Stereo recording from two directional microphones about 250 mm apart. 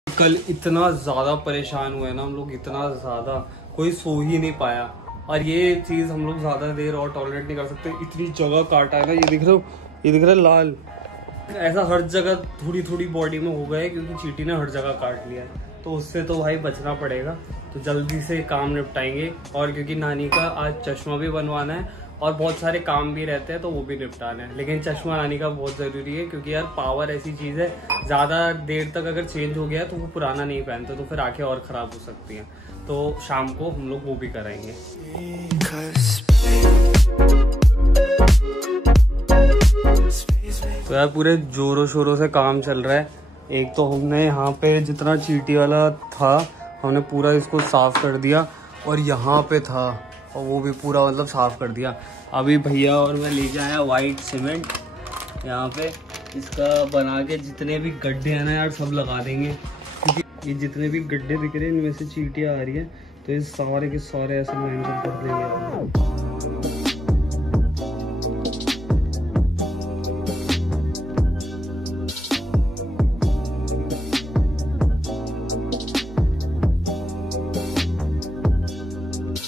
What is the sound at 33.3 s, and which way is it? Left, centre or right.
Speech, centre.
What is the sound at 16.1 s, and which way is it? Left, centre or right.
Speech, centre.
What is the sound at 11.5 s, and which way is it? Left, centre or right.
Speech, centre.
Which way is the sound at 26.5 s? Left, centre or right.
Centre.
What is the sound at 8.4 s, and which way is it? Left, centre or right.
Speech, right.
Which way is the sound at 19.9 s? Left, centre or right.
Centre.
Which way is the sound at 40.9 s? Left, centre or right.
Centre.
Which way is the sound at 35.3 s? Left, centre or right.
Centre.